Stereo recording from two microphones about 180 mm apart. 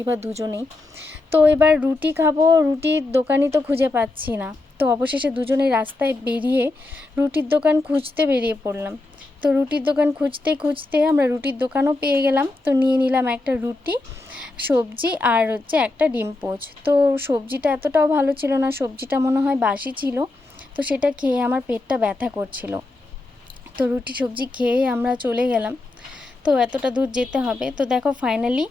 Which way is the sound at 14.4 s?
10° right (ahead or behind).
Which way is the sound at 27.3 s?
5° right (ahead or behind).